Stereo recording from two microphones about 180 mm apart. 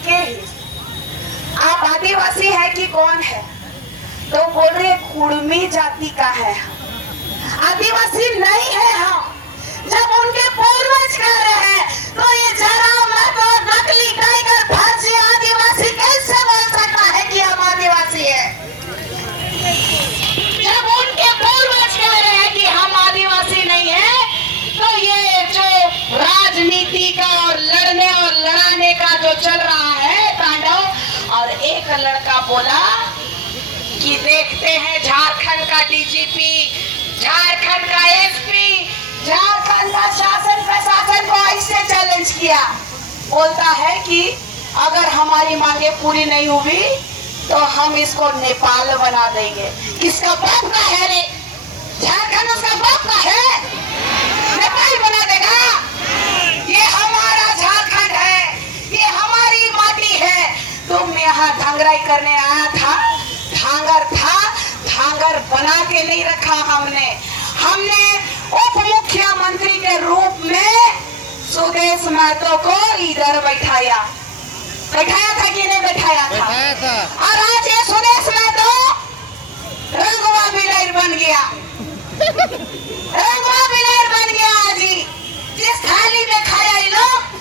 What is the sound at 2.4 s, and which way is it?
A woman's voice, 40° right (ahead or behind).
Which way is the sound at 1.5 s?
40° right (ahead or behind).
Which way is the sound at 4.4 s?
45° right (ahead or behind).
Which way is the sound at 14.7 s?
40° right (ahead or behind).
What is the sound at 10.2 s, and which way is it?
Child singing, 15° right (ahead or behind).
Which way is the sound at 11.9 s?
15° right (ahead or behind).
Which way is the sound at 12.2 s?
35° right (ahead or behind).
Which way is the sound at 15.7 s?
15° right (ahead or behind).